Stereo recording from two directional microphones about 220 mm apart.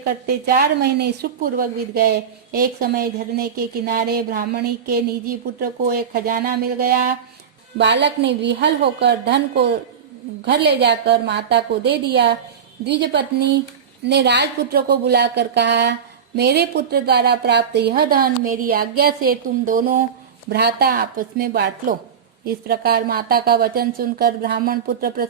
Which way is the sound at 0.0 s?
45° right (ahead or behind).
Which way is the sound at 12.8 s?
50° right (ahead or behind).